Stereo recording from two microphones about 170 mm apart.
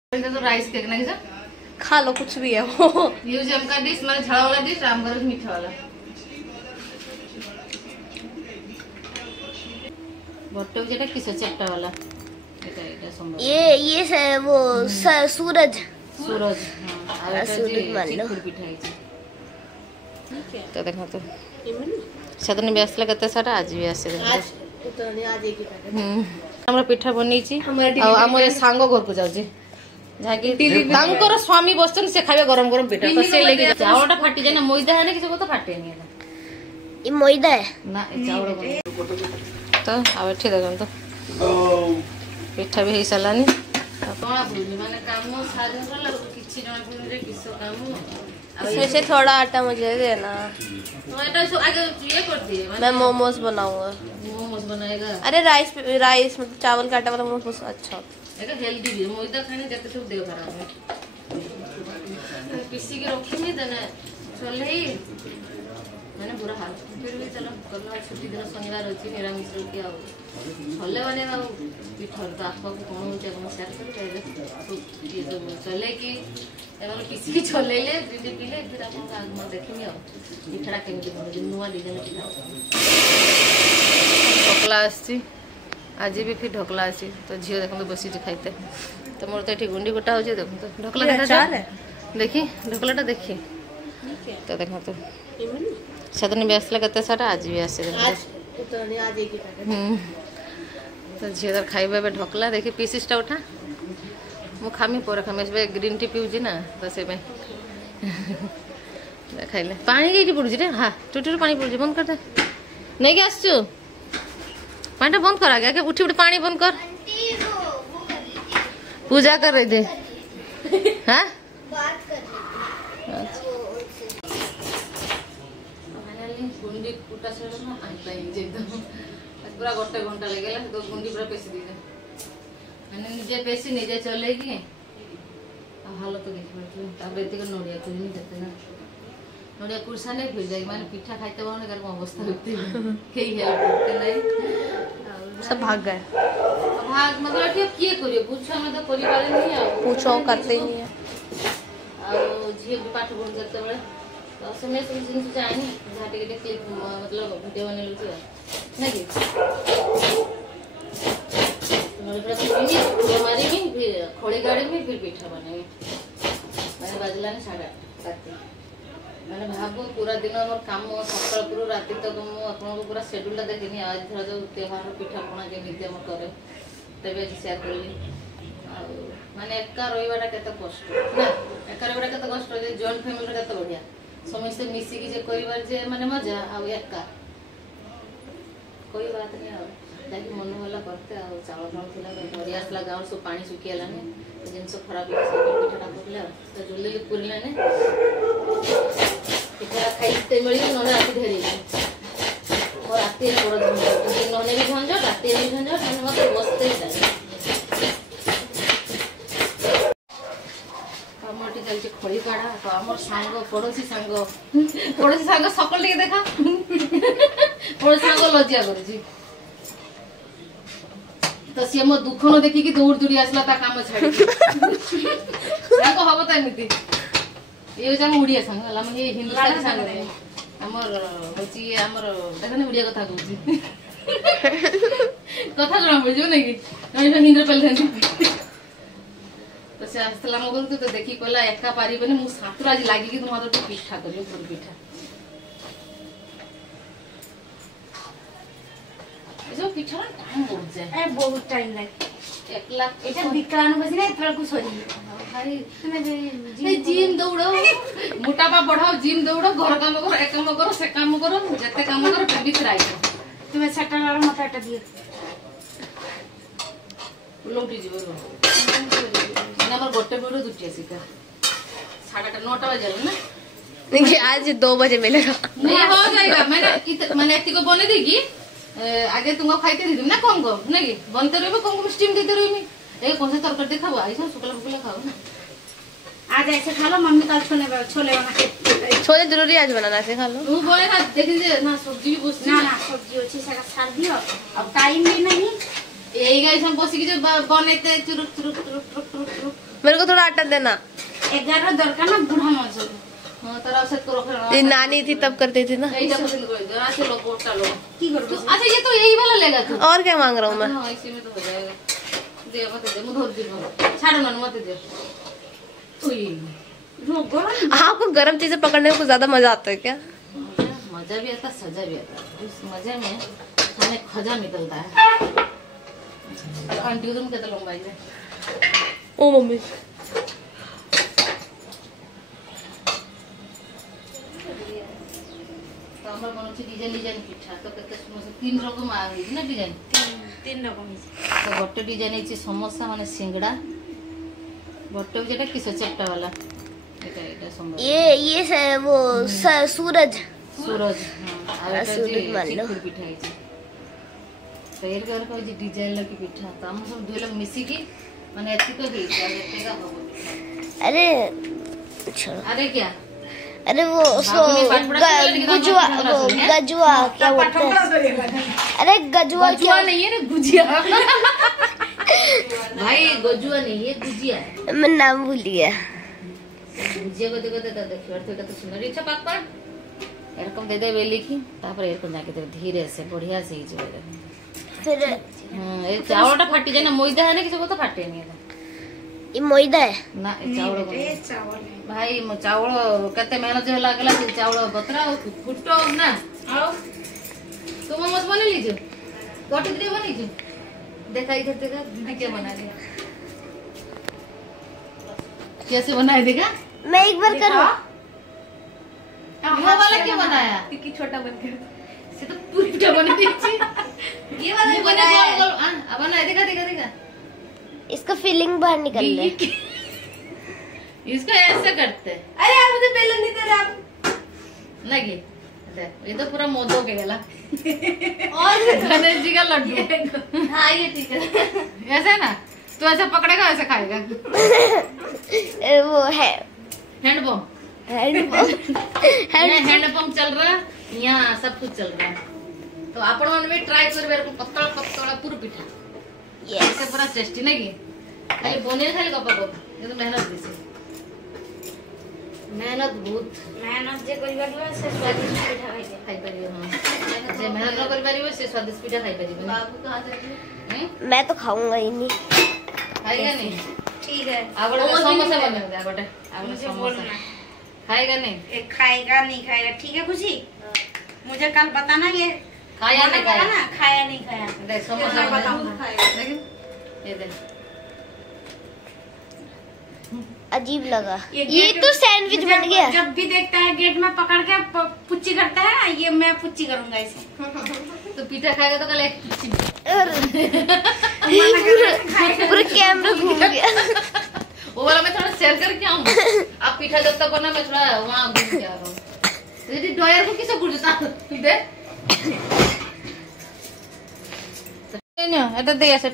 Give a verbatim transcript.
तो rice cake ना किसा खा लो कुछ भी है वो। म्यूजियम का डिश मैंने छड़ा वाला डिश, रामगढ़ का मीठा वाला। बट्टो जेटा किसा चट्टा वाला एटा एटा संभव। ये ये से वो सूरज सूरज हां आ सूरज मान लो पिठा है। ठीक है तो देखो तो सदन में आसला कते सारा आज भी आसे आज तो नहीं आज एक ही हमरा पिठा बनै छी आ हमर सांगो घर को जाउ छी जाके तांकर स्वामी बसन से खावे गरम गरम पिठा तो से लेके चावलटा फाटी जाय ना मैदा है ना किसी को तो फाटे नहीं है ये मैदा है ना चावल तो अब ठीक है तो पिठा भी हे सलानी कोना बुझली माने काम साजन करला किछि जण पुरे किसो काम इसमें से थोड़ा आटा मुझे देना। मैं तो आगे ये कर दिए मैं मोमोज बनाऊंगा। मोमोज बनाएगा? अरे राइस राइस मतलब चावल का आटा वाला मोमोज अच्छा होता है। हेल्दी भी मैदा खाने जाते सब देह खराब है। किसी के रखी नहीं देना चल ही मैंने बुरा हाल फिर भी चलो कर लो छुट्टी दिन शनिवार अछि निरामिष रो के आ हल्ले बने ना पिठर तो आपको कोन हो जाए हम शेयर कर दे ये तो चले कि एमन किसी की चले ले दीदी पीले फिर आपन का आगमन देखिनी आ पिठड़ा केमि बने नुवा डिजाइन पिठा ढोकला आसी आज भी फिर ढोकला आसी तो झियो देखो बसी खाइते तो मोर तो एठी गुंडी गोटा हो जे देखो तो ढोकला का देखी ढोकलाटा देखी तो देखो तो सदन में आसला कते सारा आज भी आसे आज तो नहीं आज एक ही हम तो झियो खाइबे बे ढोकला देखी पीसीसटा उठा मु खामी पर खामी बे ग्रीन टी पिउजी ना तो से में खाइले पानी केटी पडुजी रे हां टुटुर पानी पडुजी बंद कर दे नहीं के आसछु पानी बंद कर आगे आगे उठी उठ पानी बंद कर पूजा कर रही थी हां बात कर गुंडी कुटा से ना आइता ही एकदम पूरा गोटे घंटा लगेला तो गुंडी पूरा पेसी दीजा मैंने निजे पेसी निजे चलेगी आ हालत तो देखि पड़ती तबे एते नोडिया कोनी नहीं देते ना नोडिया कुरसा नहीं फिर जाई माने पिठा खाइते बने कर अवस्था होती केही हेल्प करते नहीं सब भाग गए भाग मतलब के किए करियो पूछो हम तो करि पारे नहीं आ पूछो करते ही नहीं है आ झियो पाठ बोल करते बळे तो समय सब जिन से जानी झाटे के क्लिप मतलब वीडियो बने लुची नहीं नोरे पर भी पूरा मारी में फिर खोड़ी गाड़ी में फिर पिठा बनेंगे मैंने बजला ने साढ़े आठ मैंने भाबो पूरा दिन मोर काम सकाळ पुरो राति तक मो आपन को पूरा शेड्यूल देखिनी आज धर जो त्योहार पिठा पना के नित्य हम करे तबे शेयर करली आ माने एका रविवाटा केते कष्ट ना एका रविवाटा केते कष्ट जे जॉइंट फैमिली रे केते बढ़िया समस्त मिसी की जे करिवार जे माने मजा आ एका कोई बात नहीं आ जाके मन होला करते आ चावल खान थिला बढ़िया असला गांव सब पानी सुकियाला ने जिनस खराब हो सब पिठा करला तो जल्दी पुरला ने पिठा खाइते मिली न राती ढेरी और राती बड़ झंझट दिन नने भी झंझट राती भी झंझट मन मत बसते जाए हमटी चलचे खोड़ी काढा तो हमर सांग पड़ोसी सांग पड़ोसी सांग सकल टिके देखा पड़ोसी सांग लजिया करछि तो से मो दुख न देखि कि दौड़ दौड़ी आसला ता काम छाडी सांग हबो त एमिति ये जंग उड़िया सांग ला हम ये हिंदुस्तानी सांग रे हमर होची हमर देखने उड़िया कथा कहछि कथा जणा बुझो नै कि नै हिंदू पलथि तो से आसला मगन तो देखि कोला एका पारी बने मु सातुर आज लागी कि तुम तो पिठा करियो गुड़ पिठा जो पिठा टाइम बहुत जाए ए बहुत टाइम लागे एक लाख एटा विक्रान बसी ना इतना कुछ होई भाई तुमे जिम दौड़ो मोटापा बढ़ाओ जिम दौड़ो घर काम करो एक काम करो से काम करो जते काम करो बेबी फ्राई तुमे सटल वाला मोटा दियो उल्टी जीव नंबर गोटे बेड़ दुटी आसी का साढ़े नौ बजे ना नहीं आज दो बजे मिलेगा नहीं हो जाएगा मैंने मैंने इतनी को बने देगी आगे तुमको खाइते दी ना कम कम ना कि बनते रहिबो कम कम स्टीम देते रहिमी ए कौन सा तरकारी देखाबो आइसा सुकला फुकला खाओ ना आज ऐसे खा लो मम्मी कल छोले छोले बना के छोले जरूरी आज बनाना से खा लो वो बोले ना देखिन जे ना सब्जी भी बस ना ना सब्जी अछि सेका सार दियो अब टाइम भी नहीं यही गाइस हम बसी के जो बनेते चुरुक चुरुक चुरुक चुरुक चुरुक मेरे को थोड़ा आटा देना ग्यारह दरकार ना बूढ़ा मौसम हां तरह से करो ये नानी थी तब करते थे ना ऐसा पसंद कर दो आज लो बोटा लो की कर दो अच्छा ये तो यही वाला लेगा तू और क्या मांग रहा हूं मैं हां इसी में तो हो जाएगा दे मत दे मुंह धो दे छाड़ मन मत दे ओए वो गरम आपको गरम चीजें पकड़ने में कुछ ज्यादा मजा आता है क्या मजा भी आता सजा भी आता उस मजे में खाने खजा निकलता है आंटी तुम कितना लंबाई है ओ मम्मी तो हमर बनछि डिजाइन डिजाइन पिठा तो केते समोसा तीन रकम आ गई ना डिजाइन तीन रकम तो गोटे डिजाइन है समोसा माने सिंगड़ा गोटे जेटा किस चट्टा वाला एटा एटा समोसा ये ये से वो सूरज सूरज हां सूरज मान लो पिठा है फेर कर को जी डिजाइन लकी पिठा त हम सब दुई लोग मिसी की माने एती तो हे एतेगा हो अरे अरे क्या अरे वो उसको गजुआ गजुआ क्या बोलते हैं अरे गजुआ क्या नहीं है ना गुजिया भाई गजुआ नहीं है गुजिया मैं नाम भूल गया गुजिया को देखो तो देखो तो तो सुंदर इच्छा पाक पर एरकम दे दे बेली की तापर एरकम जाके दे धीरे से बढ़िया से ही जो फिर हां ए चावलटा फाटी जाए ना मैदा है ना किसी को तो फाटे नहीं है ये मैदा है ना चावल ए चावल भाई मो चावल कते मेहनत जो लागला से चावल बतरा फुटो ना आओ तुम मत बना लीजिए गोटे दे बनी जो देखा इधर देखा दीदी क्या बना दिया कैसे बनाया देगा मैं एक बार करूं वो वाला क्यों बनाया क्योंकि छोटा बन गया से तो पूरा बना दी ये वाला बनाया अब बनाया देखा देखा देखा इसका फीलिंग बाहर निकल रहा है इसको ऐसे करते अरे आप मुझे बेलन नहीं दे रहा लगी ये तो पूरा मोदो के गला और गणेश जी का लड्डू हाँ ये ठीक है ऐसे ना तू ऐसे पकड़ेगा ऐसे खाएगा वो है हैंडपंप हैंडपंप हैंडपंप चल रहा है यहाँ सब कुछ चल रहा है तो आपण मन में ट्राई कर मेरे को पतला पतला पूरा पिठा ऐसे पूरा टेस्टी ना की खाली बने खाली कपा को ये तो मेहनत दिसे मेहनत बहुत मेहनत जे करि बारबा से स्वादिष्ट पिठा खाइ परियो हां जे मेहनत न करि परियो से स्वादिष्ट पिठा खाइ परियो बाबू कहां जाइए मैं तो खाऊंगा ही नहीं खाएगा नहीं ठीक है आवड़ा समोसा बना दे आवड़ा मुझे बोलना खाएगा नहीं एक खाएगा नहीं खाएगा ठीक है खुशी मुझे कल बताना ये खाया नहीं खाया ना खाया नहीं खाया देख समोसा बताऊंगा खाएगा लेकिन ये देख अजीब लगा ये, ये तो सैंडविच बन गया जब भी देखता है गेट में पकड़ के पुच्ची करता है ना ये मैं पुच्ची करूंगा इसे तो पीठा खाएगा तो कल एक पुच्ची पूरा कैमरा घूम गया वो वाला मैं थोड़ा शेयर करके आऊं आप पीठा जब तक करना मैं थोड़ा वहां घूम के आ रहा हूं दीदी डॉयर को किसे पूछता दे ना एटा दे ऐसे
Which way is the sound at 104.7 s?
10° right (ahead or behind).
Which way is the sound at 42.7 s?
Centre (ahead or behind).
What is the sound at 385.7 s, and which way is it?
A woman's voice, 35° right (ahead or behind).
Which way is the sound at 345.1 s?
25° right (ahead or behind).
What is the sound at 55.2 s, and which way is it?
A woman's voice, 5° left (ahead or behind).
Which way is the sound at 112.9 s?
35° left (ahead or behind).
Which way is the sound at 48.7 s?
Centre (ahead or behind).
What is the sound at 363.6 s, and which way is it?
A woman's voice, centre (ahead or behind).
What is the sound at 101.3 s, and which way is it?
A woman's voice, 5° right (ahead or behind).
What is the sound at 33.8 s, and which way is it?
A woman's voice, 35° right (ahead or behind).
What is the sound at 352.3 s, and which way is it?
A woman's voice, 5° right (ahead or behind).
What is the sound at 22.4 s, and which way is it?
A woman's voice, centre (ahead or behind).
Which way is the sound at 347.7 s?
5° right (ahead or behind).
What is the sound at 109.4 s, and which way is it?
A woman's voice, centre (ahead or behind).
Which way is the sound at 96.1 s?
Centre (ahead or behind).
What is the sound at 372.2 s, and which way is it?
Speech, 25° left (ahead or behind).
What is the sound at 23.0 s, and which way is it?
A woman's voice, 5° right (ahead or behind).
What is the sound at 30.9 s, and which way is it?
A woman's voice, 10° right (ahead or behind).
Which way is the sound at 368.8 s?
15° left (ahead or behind).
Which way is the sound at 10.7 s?
25° right (ahead or behind).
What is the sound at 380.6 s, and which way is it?
A woman's voice, 35° right (ahead or behind).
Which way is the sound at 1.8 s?
Centre (ahead or behind).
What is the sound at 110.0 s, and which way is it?
A woman's voice, 10° right (ahead or behind).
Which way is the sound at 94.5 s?
Centre (ahead or behind).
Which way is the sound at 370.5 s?
Centre (ahead or behind).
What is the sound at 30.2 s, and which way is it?
A woman's voice, 5° right (ahead or behind).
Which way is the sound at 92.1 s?
5° left (ahead or behind).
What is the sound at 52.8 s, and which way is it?
A woman's voice, centre (ahead or behind).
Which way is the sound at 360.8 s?
10° left (ahead or behind).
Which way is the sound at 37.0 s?
Centre (ahead or behind).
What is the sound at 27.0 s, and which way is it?
A woman's voice, 10° right (ahead or behind).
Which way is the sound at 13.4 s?
5° right (ahead or behind).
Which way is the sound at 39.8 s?
5° right (ahead or behind).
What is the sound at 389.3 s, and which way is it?
A woman's voice, centre (ahead or behind).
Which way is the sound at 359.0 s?
Centre (ahead or behind).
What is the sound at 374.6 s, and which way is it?
A woman's voice, 5° left (ahead or behind).